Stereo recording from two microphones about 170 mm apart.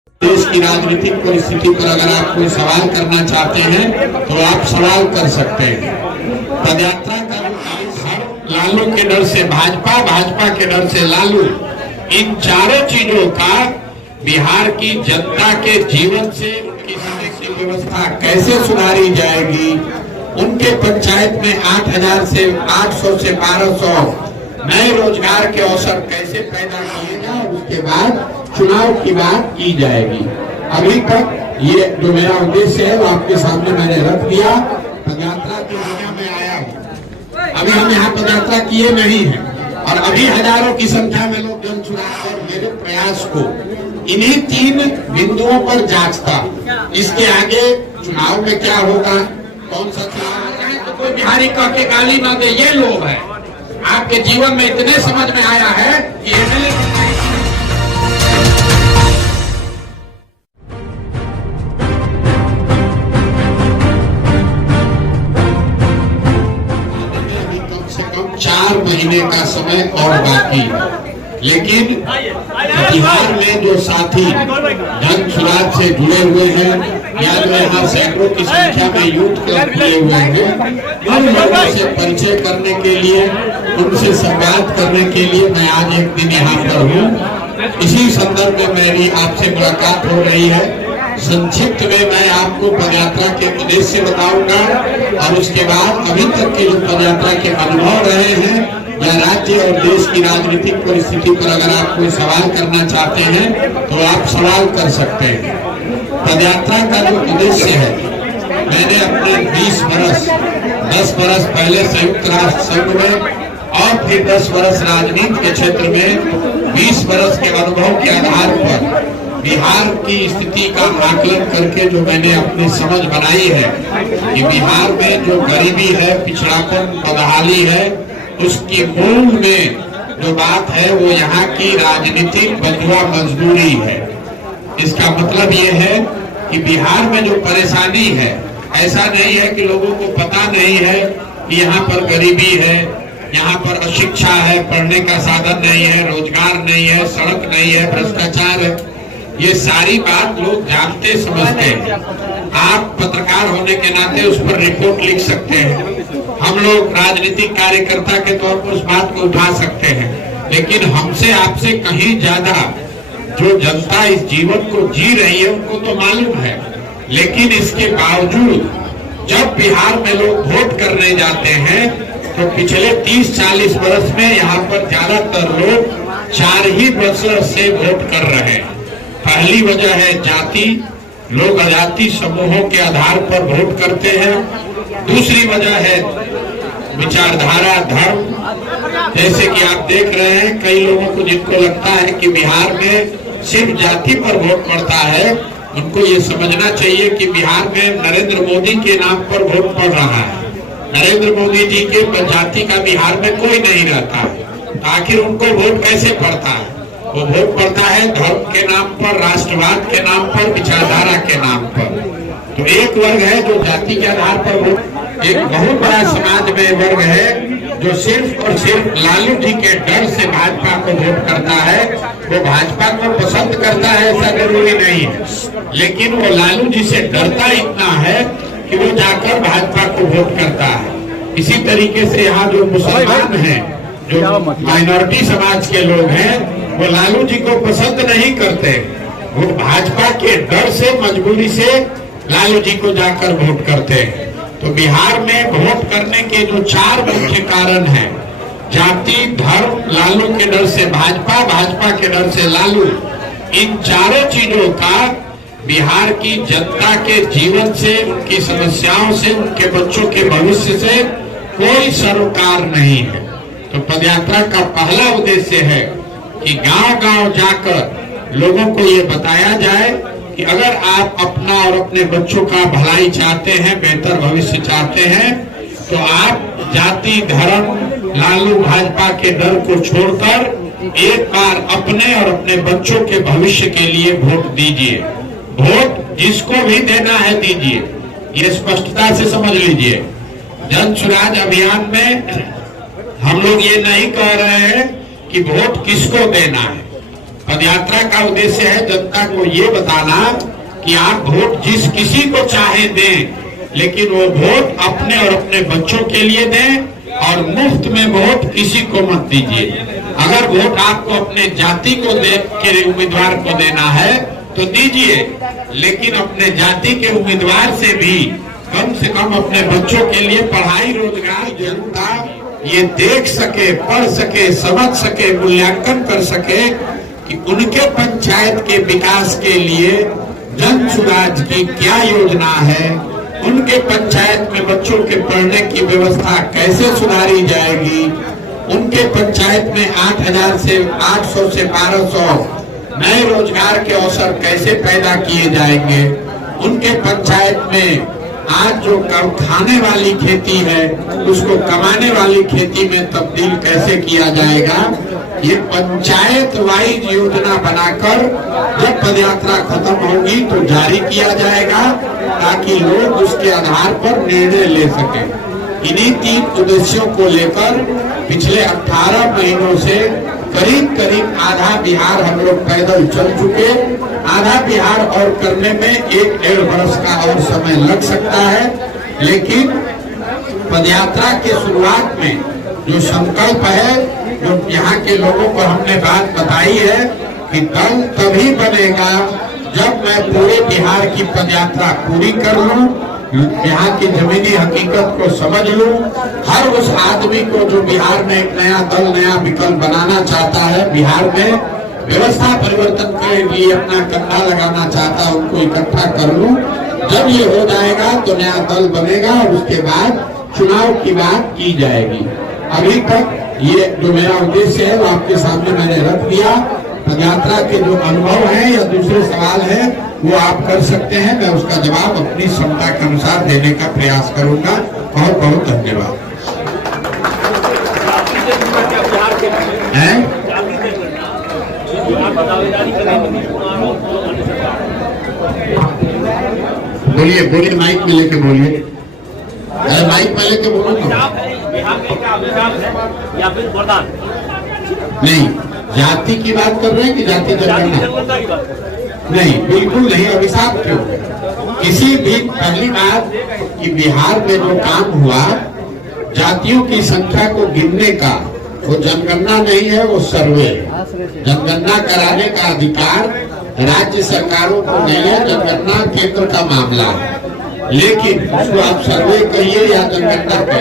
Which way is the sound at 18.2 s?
35° left (ahead or behind).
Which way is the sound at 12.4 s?
45° left (ahead or behind).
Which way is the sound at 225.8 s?
45° left (ahead or behind).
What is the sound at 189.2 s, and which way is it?
A man's voice, 45° left (ahead or behind).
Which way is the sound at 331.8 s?
40° left (ahead or behind).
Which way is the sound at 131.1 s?
40° left (ahead or behind).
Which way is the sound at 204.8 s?
45° left (ahead or behind).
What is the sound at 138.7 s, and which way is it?
Speech, 40° left (ahead or behind).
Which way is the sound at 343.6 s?
40° left (ahead or behind).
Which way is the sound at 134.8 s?
40° left (ahead or behind).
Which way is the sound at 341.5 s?
40° left (ahead or behind).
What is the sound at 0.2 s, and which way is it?
A man's voice, 40° left (ahead or behind).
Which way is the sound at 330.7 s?
45° left (ahead or behind).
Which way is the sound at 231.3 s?
45° left (ahead or behind).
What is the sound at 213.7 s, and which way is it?
A man's voice, 40° left (ahead or behind).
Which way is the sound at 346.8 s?
40° left (ahead or behind).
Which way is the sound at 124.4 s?
40° left (ahead or behind).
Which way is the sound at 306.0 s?
45° left (ahead or behind).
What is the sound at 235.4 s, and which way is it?
A man's voice, 45° left (ahead or behind).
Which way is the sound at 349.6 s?
40° left (ahead or behind).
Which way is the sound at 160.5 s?
40° left (ahead or behind).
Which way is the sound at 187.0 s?
40° left (ahead or behind).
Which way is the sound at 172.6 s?
45° left (ahead or behind).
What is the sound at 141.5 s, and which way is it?
A man's voice, 40° left (ahead or behind).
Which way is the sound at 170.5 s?
40° left (ahead or behind).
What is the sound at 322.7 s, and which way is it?
A man's voice, 45° left (ahead or behind).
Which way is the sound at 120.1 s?
40° left (ahead or behind).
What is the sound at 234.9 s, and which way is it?
Speech, 45° left (ahead or behind).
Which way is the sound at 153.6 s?
40° left (ahead or behind).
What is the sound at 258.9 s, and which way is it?
A man's voice, 45° left (ahead or behind).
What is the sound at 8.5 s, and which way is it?
A man's voice, 45° left (ahead or behind).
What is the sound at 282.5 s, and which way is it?
A man's voice, 45° left (ahead or behind).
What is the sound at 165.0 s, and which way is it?
A man's voice, 45° left (ahead or behind).